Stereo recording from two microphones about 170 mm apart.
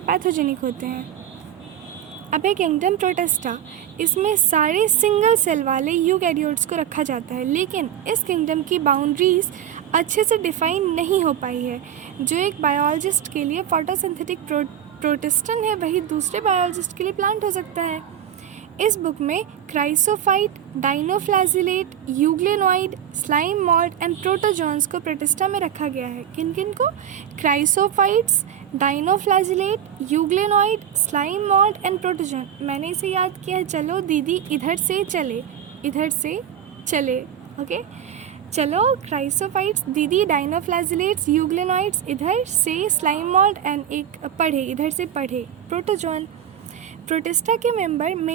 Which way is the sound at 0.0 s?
55° right (ahead or behind).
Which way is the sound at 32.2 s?
40° right (ahead or behind).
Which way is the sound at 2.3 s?
45° right (ahead or behind).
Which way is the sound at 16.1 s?
45° right (ahead or behind).